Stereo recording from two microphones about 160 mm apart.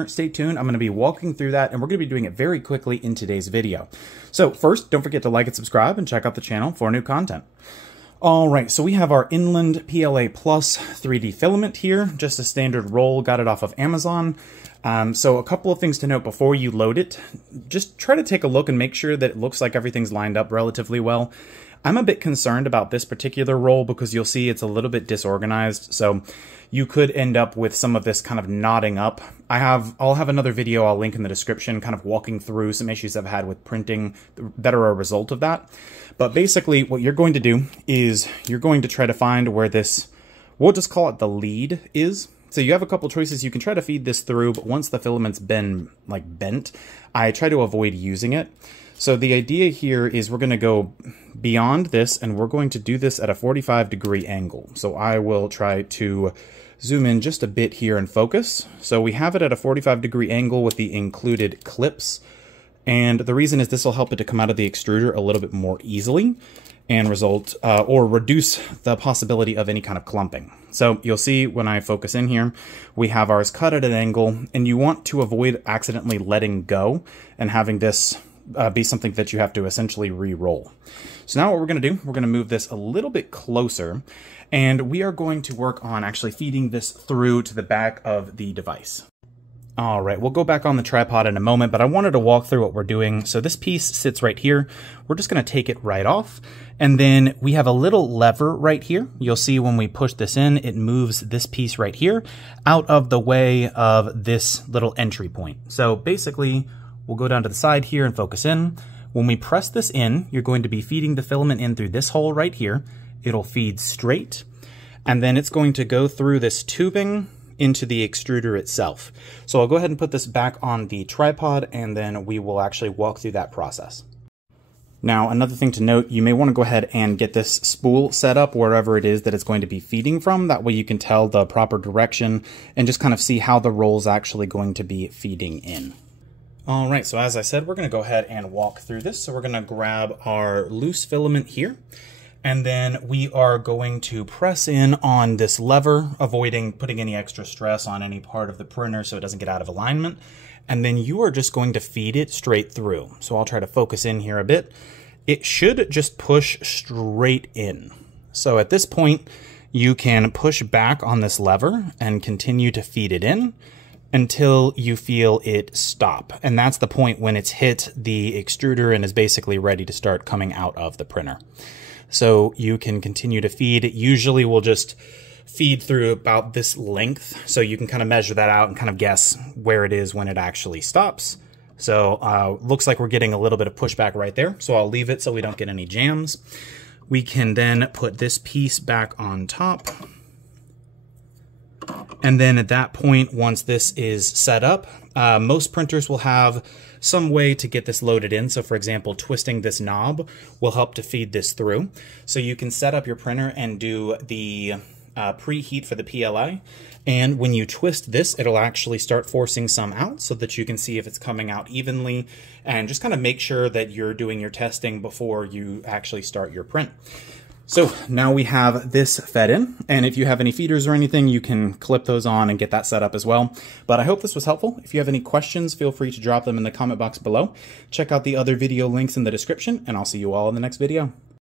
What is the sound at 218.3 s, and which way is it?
Speech, 15° right (ahead or behind).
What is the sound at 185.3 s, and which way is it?
Speech, 55° right (ahead or behind).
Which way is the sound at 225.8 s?
35° right (ahead or behind).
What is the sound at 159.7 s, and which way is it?
Speech, 85° right.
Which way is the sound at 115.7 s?
5° left (ahead or behind).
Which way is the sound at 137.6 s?
55° right (ahead or behind).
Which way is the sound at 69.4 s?
25° right (ahead or behind).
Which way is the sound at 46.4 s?
15° right (ahead or behind).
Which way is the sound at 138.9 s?
55° right (ahead or behind).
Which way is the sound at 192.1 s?
90° right.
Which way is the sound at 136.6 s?
40° right (ahead or behind).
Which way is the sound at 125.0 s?
15° right (ahead or behind).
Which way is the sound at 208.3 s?
50° right (ahead or behind).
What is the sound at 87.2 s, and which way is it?
Speech, centre (ahead or behind).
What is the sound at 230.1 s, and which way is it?
Speech, 25° right (ahead or behind).